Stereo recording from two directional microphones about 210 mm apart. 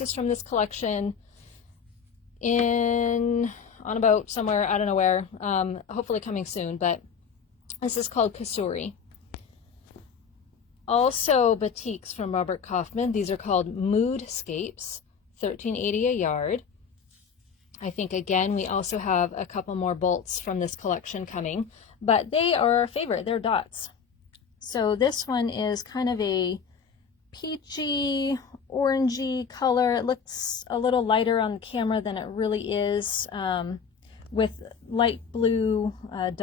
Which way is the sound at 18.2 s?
35° left (ahead or behind).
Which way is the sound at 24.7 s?
20° left (ahead or behind).